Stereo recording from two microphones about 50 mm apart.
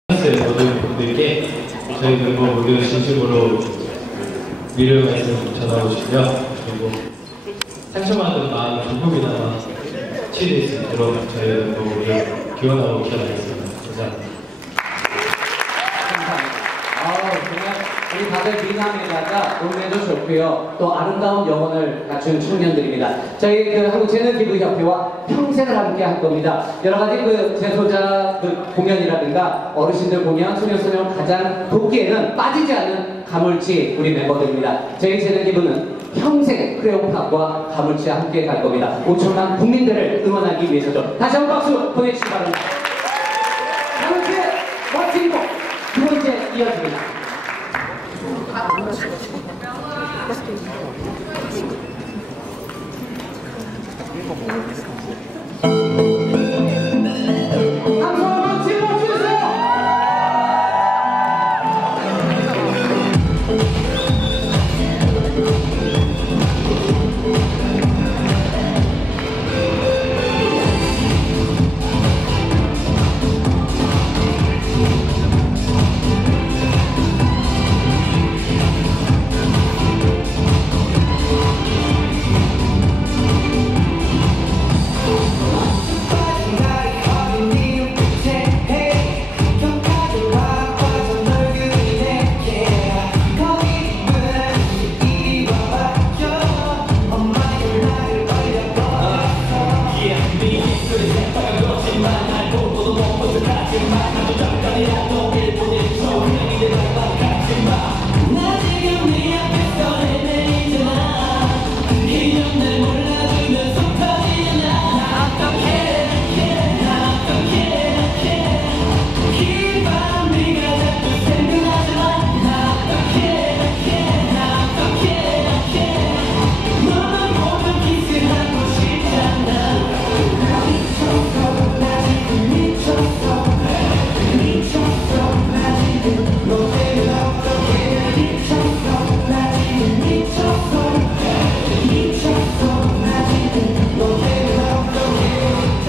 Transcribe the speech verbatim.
모든 분들께 저희 멤버 모두 진심으로 위로의 말씀 전하고 싶고요. 그리고 상처받은 마음 조금이나마 치료할 수 있도록 저희 멤버 모두 기원하고 기원하겠습니다. 감사합니다. 우리 다들 미남에다가 몸매도 좋고요. 또 아름다운 영혼을 갖춘 청년들입니다. 저희 그 한국재능기부협회와 평생을 함께 할 겁니다. 여러 가지 그 재소자 그 공연이라든가 어르신들 공연, 소녀소녀 가장 돕기에는 빠지지 않는 가물치 우리 멤버들입니다. 저희 재능기부는 평생 크레오팝과 가물치와 함께 갈 겁니다. 오천만 국민들을 응원하기 위해서죠. 다시 한번 박수 보내주시기 바랍니다. 가물치 멋진 곡 두 번째 이어집니다.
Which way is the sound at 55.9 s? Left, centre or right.
Right.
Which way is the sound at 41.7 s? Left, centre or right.
Centre.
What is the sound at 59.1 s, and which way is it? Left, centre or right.
Music, centre.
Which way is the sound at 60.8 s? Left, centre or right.
Centre.